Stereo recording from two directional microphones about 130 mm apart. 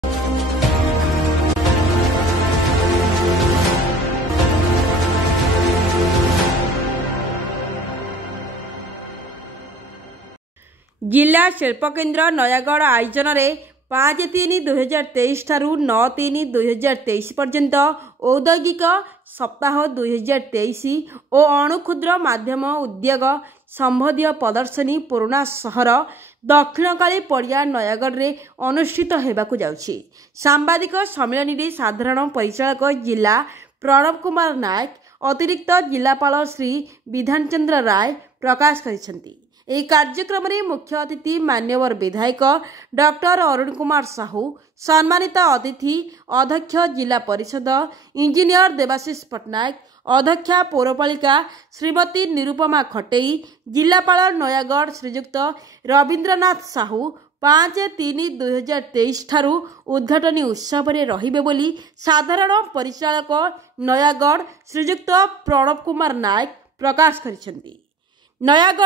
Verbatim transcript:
जिला शिल्पकेन्द्र नयागढ़ आयोजन में पाँच तीन दुई हजार तेईस ठारू नौ तीन दुई हजार तेईस पर्यंत औद्योगिक सप्ताह दुई हजार तेईस और अणुक्षुद्र माध्यम उद्योग संबंधी प्रदर्शनी पुराना सहर दक्षिणकाली पड़िया नयागढ़ में अनुष्ठित होगाकू जाउछि। सांबादिक सम्मेलन में साधारण परिचालक जिला प्रणव कुमार नायक अतिरिक्त जिलापाल श्री विधान चंद्र राय प्रकाश करिसेंति। ଏହି କାର୍ଯ୍ୟକ୍ରମରେ ମୁଖ୍ୟ ଅତିଥି ମାନ୍ୟବର ବିଧାୟକ ଡକ୍ଟର ଅରୁଣ କୁମାର ସାହୁ, ସମ୍ମାନିତ ଅତିଥି ଅଧ୍ୟକ୍ଷ ଜିଲ୍ଲା ପରିଷଦ ଇଞ୍ଜିନିୟର ଦେବାଶିଷ ପଟ୍ଟନାୟକ, ଅଧ୍ୟକ୍ଷା ପୌରପାଳିକା ଶ୍ରୀମତୀ ନିରୁପମା ଖଟେଇ, ଜିଲ୍ଲାପାଳ ନୟାଗଡ଼ ଶ୍ରୀଯୁକ୍ତ ରବୀନ୍ଦ୍ରନାଥ ସାହୁ पाँच तीन दुई हजार तेईस ठारू उद्घाटनी उत्सव में रहिबे बोली साधारण परिचालक नयागढ़ श्रीयुक्त प्रणव कुमार नायक प्रकाश करिसेंति। नयागढ़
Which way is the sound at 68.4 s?
35° right (ahead or behind).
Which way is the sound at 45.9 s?
30° right (ahead or behind).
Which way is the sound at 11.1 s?
15° right (ahead or behind).